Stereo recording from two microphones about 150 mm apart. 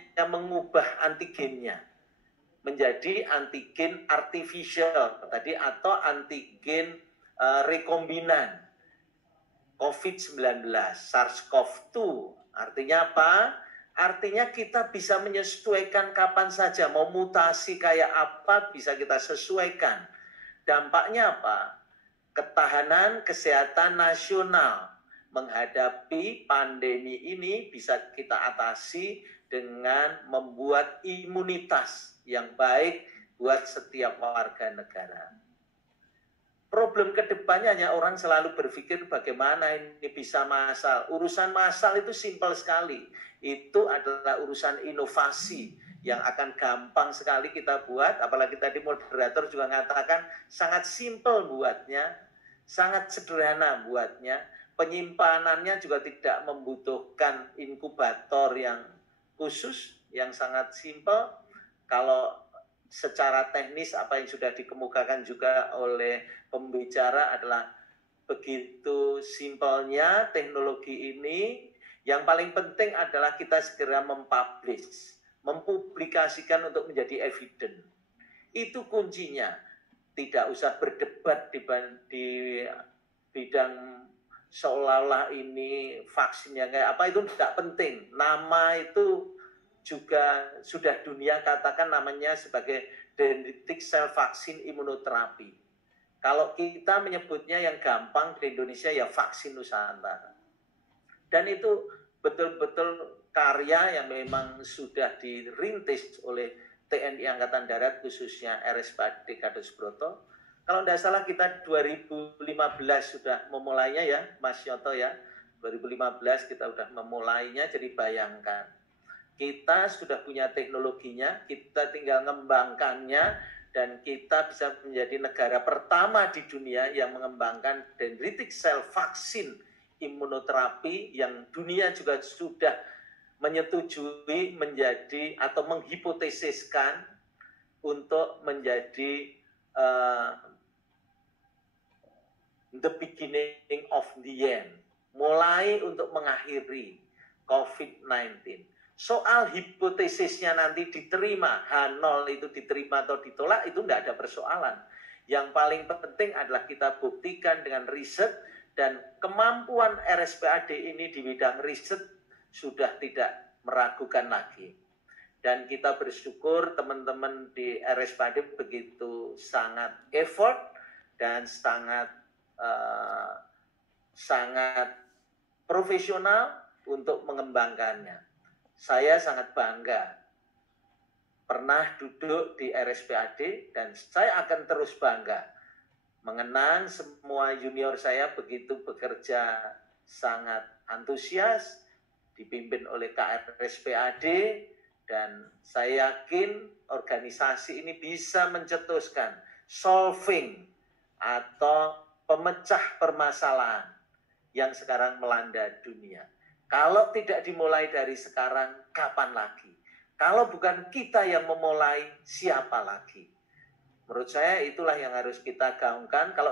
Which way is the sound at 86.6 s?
25° left (ahead or behind).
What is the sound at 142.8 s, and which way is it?
Speech, 20° left (ahead or behind).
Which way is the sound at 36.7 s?
25° left (ahead or behind).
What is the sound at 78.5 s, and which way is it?
Speech, 25° left (ahead or behind).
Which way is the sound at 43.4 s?
25° left (ahead or behind).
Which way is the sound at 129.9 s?
25° left (ahead or behind).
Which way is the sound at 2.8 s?
25° left (ahead or behind).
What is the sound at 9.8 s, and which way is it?
Speech, 25° left (ahead or behind).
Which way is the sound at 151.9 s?
25° left (ahead or behind).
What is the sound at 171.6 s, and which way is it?
Speech, 20° left (ahead or behind).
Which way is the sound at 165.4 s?
20° left (ahead or behind).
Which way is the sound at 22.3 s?
25° left (ahead or behind).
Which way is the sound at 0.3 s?
25° left (ahead or behind).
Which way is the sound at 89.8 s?
25° left (ahead or behind).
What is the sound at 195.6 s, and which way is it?
Speech, 25° left (ahead or behind).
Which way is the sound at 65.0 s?
25° left (ahead or behind).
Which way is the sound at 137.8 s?
25° left (ahead or behind).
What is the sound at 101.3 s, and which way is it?
A man's voice, 25° left (ahead or behind).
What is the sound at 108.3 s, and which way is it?
Speech, 25° left (ahead or behind).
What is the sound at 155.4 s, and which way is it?
Speech, 20° left (ahead or behind).